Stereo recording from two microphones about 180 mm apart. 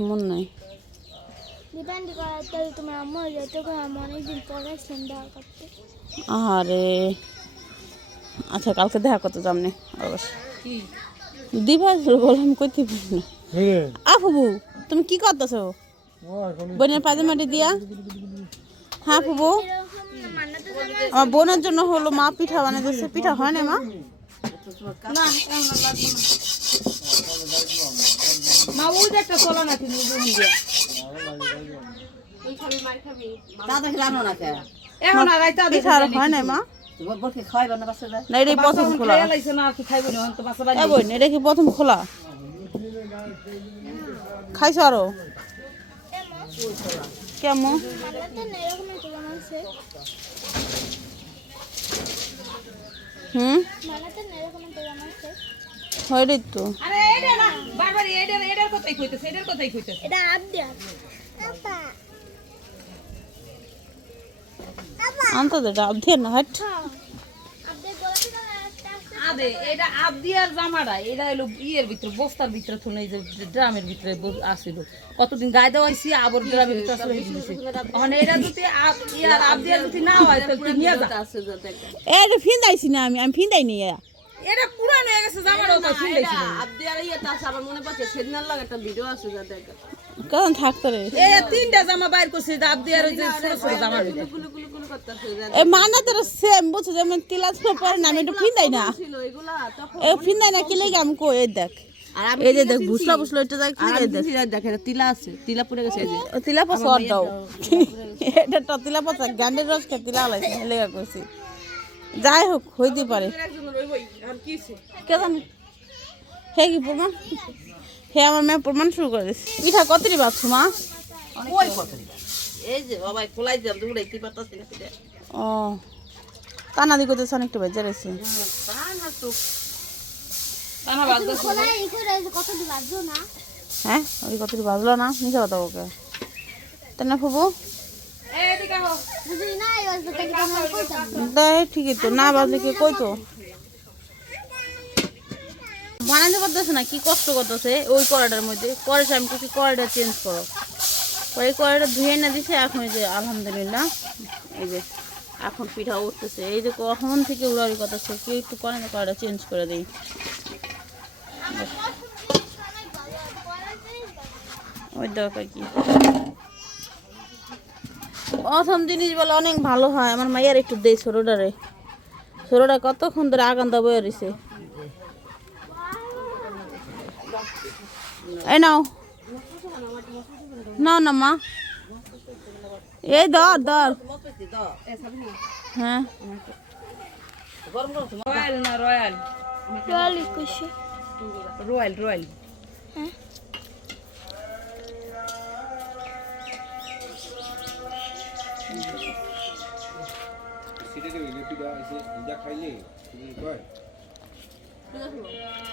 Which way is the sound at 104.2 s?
70° left (ahead or behind).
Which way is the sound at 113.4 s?
65° right (ahead or behind).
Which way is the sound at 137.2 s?
10° right (ahead or behind).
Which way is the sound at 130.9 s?
40° right (ahead or behind).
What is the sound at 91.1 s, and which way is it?
Speech, 90° right.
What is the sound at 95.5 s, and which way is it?
A woman's voice, 30° right (ahead or behind).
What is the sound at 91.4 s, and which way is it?
Speech, 90° right.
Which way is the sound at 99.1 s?
10° left (ahead or behind).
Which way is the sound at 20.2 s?
65° right (ahead or behind).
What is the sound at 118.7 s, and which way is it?
Speech, 10° right (ahead or behind).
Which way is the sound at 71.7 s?
50° right (ahead or behind).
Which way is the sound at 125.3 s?
20° right (ahead or behind).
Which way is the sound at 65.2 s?
20° right (ahead or behind).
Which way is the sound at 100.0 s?
30° right (ahead or behind).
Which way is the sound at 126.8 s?
20° right (ahead or behind).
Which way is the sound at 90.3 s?
30° right (ahead or behind).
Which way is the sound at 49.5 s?
25° right (ahead or behind).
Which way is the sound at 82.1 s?
40° right (ahead or behind).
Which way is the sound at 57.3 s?
45° right (ahead or behind).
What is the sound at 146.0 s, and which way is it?
Speech, 20° right (ahead or behind).